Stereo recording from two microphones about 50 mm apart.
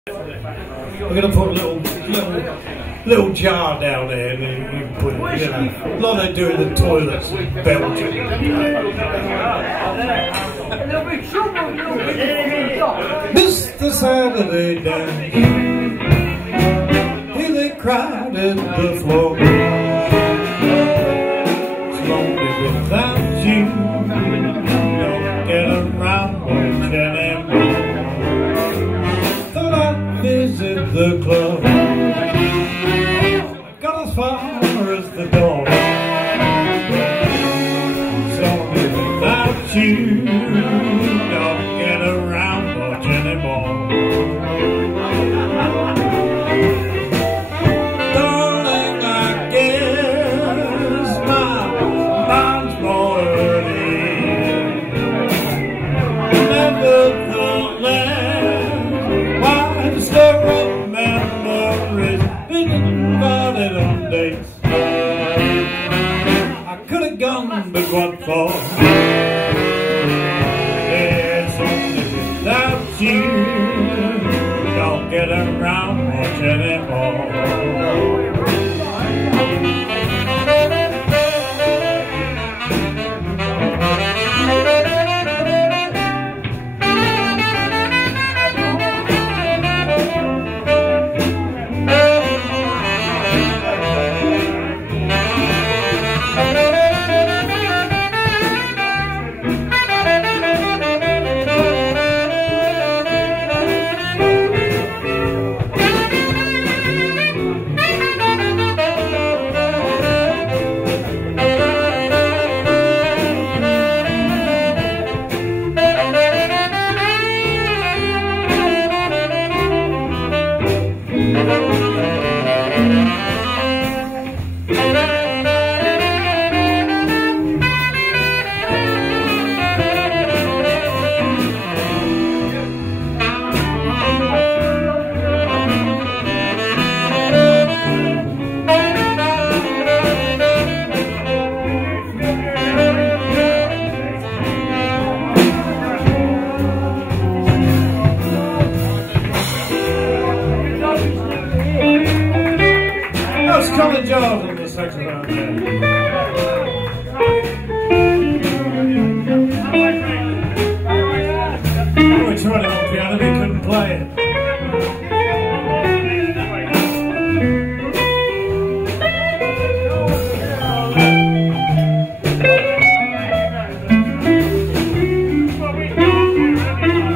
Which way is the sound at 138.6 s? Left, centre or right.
Right.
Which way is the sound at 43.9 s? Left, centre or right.
Left.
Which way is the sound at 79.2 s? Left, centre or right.
Left.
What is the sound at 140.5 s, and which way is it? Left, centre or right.
Music, right.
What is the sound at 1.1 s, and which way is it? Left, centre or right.
A man's voice, right.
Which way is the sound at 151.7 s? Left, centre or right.
Left.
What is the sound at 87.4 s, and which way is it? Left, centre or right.
Music, left.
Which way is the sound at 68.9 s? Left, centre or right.
Left.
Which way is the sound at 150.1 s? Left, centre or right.
Left.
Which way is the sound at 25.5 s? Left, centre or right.
Right.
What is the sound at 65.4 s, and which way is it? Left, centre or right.
Music, left.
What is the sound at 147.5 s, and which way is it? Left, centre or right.
Music, right.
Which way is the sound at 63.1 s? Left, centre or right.
Right.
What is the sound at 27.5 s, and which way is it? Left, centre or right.
Music, left.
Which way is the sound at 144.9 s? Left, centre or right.
Right.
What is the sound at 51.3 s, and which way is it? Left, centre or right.
Music, right.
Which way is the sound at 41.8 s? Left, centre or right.
Right.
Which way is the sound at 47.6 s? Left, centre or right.
Right.